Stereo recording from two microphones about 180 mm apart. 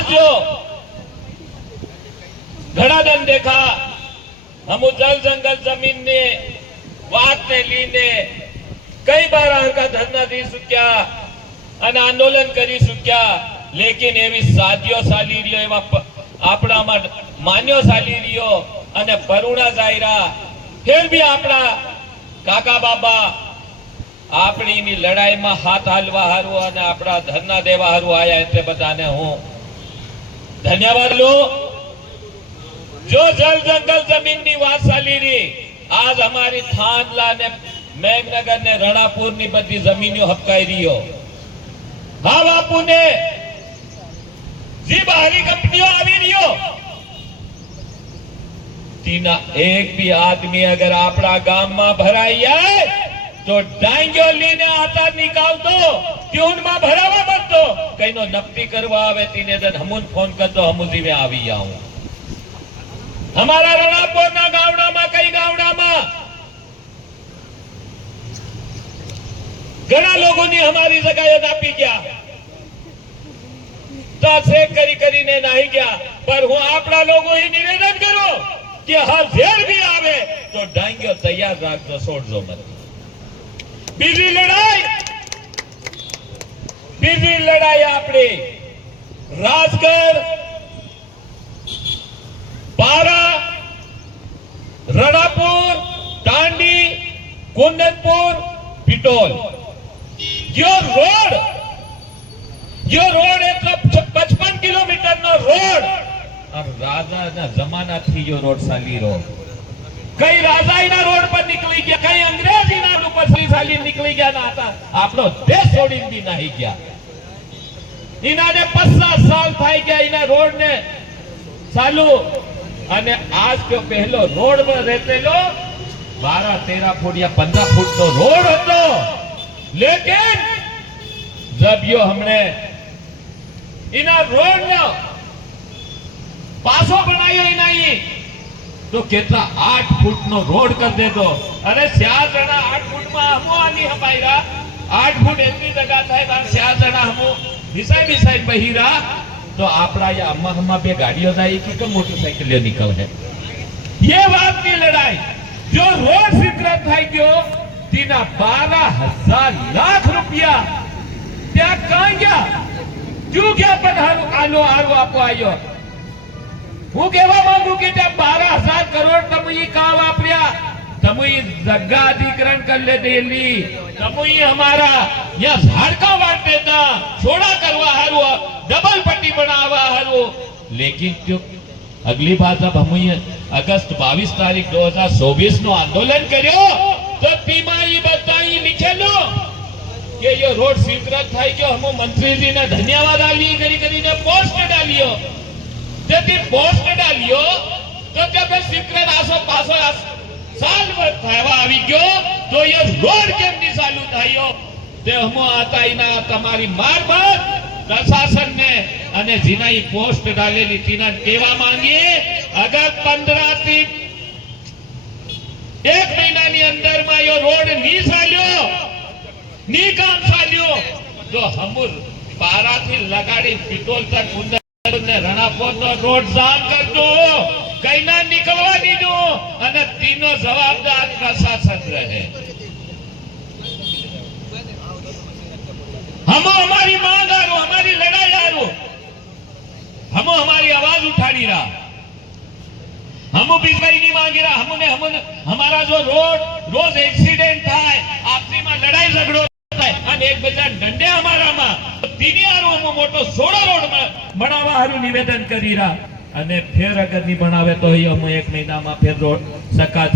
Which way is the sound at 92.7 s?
50° right (ahead or behind).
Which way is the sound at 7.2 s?
55° right (ahead or behind).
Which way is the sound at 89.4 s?
50° right (ahead or behind).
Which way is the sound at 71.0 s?
50° right (ahead or behind).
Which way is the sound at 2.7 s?
45° right (ahead or behind).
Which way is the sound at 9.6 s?
60° right (ahead or behind).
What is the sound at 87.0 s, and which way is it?
A man's voice, 55° right (ahead or behind).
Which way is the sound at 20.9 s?
40° right (ahead or behind).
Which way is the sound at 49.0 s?
55° right (ahead or behind).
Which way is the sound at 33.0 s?
50° right (ahead or behind).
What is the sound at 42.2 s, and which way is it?
A man's voice, 45° right (ahead or behind).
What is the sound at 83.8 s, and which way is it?
A man's voice, 45° right (ahead or behind).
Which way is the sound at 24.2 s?
40° right (ahead or behind).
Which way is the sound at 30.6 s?
45° right (ahead or behind).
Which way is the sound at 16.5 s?
40° right (ahead or behind).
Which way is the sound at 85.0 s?
60° right (ahead or behind).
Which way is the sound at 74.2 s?
50° right (ahead or behind).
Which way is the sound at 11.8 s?
45° right (ahead or behind).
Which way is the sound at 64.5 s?
50° right (ahead or behind).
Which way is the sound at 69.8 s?
45° right (ahead or behind).